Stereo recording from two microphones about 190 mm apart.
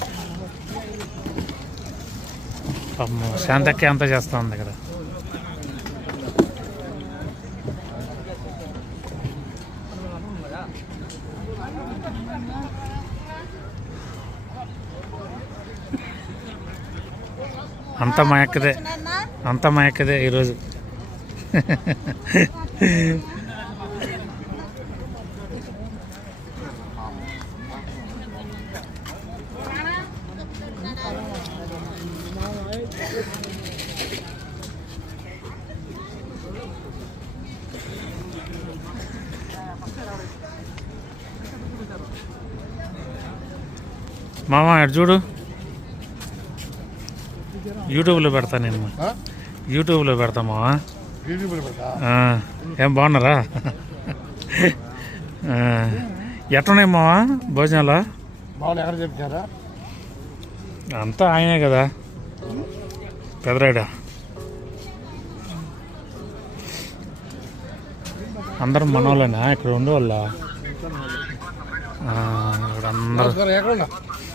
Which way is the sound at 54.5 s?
15° right (ahead or behind).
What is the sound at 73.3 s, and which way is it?
Speech, 55° left (ahead or behind).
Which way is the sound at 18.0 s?
Centre (ahead or behind).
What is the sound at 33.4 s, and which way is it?
Vehicle, 55° right (ahead or behind).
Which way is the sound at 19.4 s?
15° right (ahead or behind).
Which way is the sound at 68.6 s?
20° right (ahead or behind).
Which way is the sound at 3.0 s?
5° right (ahead or behind).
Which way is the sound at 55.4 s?
10° right (ahead or behind).